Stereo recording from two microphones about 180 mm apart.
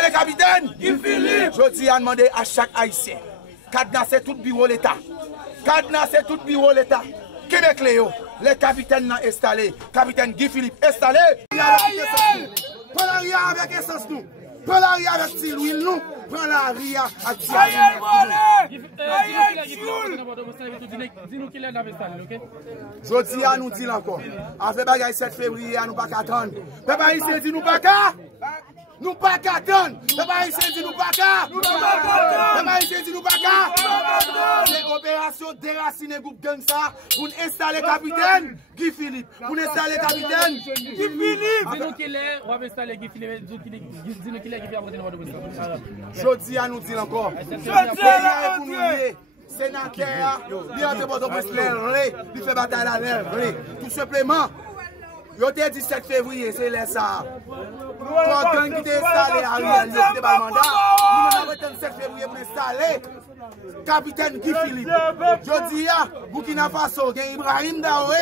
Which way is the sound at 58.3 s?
15° right (ahead or behind).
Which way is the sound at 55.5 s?
20° right (ahead or behind).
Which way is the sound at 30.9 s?
20° right (ahead or behind).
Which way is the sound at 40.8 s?
35° left (ahead or behind).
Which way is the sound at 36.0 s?
20° right (ahead or behind).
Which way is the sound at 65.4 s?
15° right (ahead or behind).